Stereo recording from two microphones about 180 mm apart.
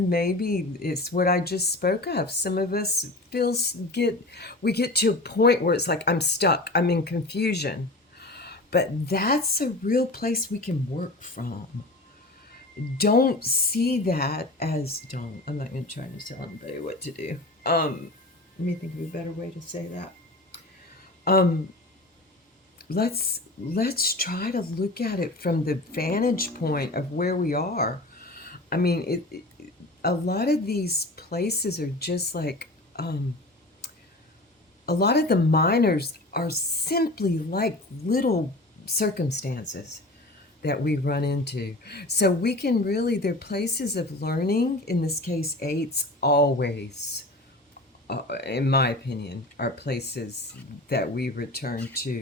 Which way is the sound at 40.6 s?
65° left (ahead or behind).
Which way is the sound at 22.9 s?
55° left (ahead or behind).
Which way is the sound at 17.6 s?
60° left (ahead or behind).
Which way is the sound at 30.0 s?
65° left (ahead or behind).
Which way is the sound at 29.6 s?
60° left (ahead or behind).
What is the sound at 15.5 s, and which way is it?
Speech, 45° left (ahead or behind).